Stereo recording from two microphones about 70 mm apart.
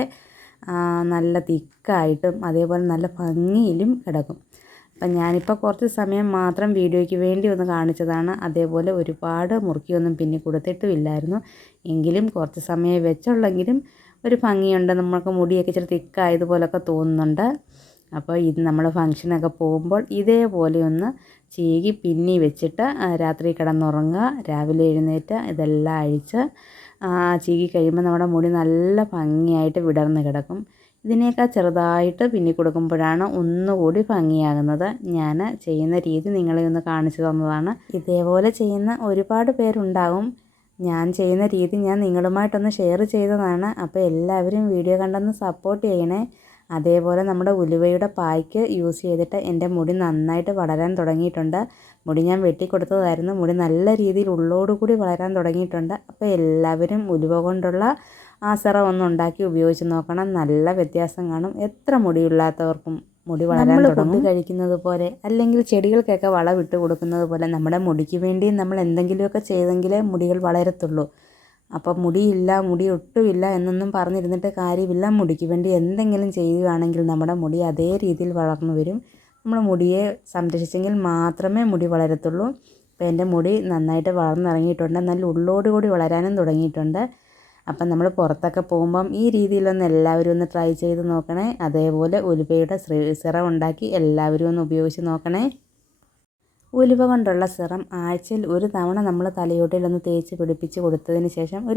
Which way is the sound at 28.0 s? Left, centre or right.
Centre.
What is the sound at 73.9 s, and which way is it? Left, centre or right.
Speech, left.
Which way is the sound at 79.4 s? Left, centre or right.
Centre.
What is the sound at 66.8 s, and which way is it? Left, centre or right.
Speech, left.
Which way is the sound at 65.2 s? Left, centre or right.
Left.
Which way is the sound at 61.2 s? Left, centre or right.
Left.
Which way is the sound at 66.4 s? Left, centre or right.
Left.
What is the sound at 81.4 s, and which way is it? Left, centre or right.
A woman's voice, left.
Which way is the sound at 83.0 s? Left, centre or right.
Left.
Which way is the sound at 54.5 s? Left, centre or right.
Left.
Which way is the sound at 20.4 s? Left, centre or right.
Centre.